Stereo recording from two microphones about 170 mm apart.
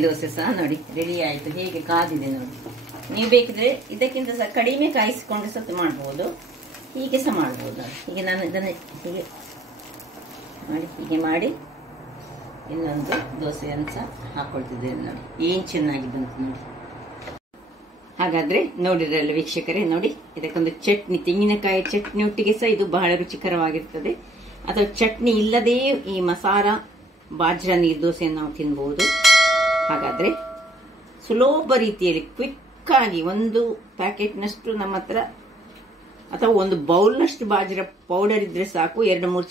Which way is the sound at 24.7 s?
Centre (ahead or behind).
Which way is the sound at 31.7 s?
Centre (ahead or behind).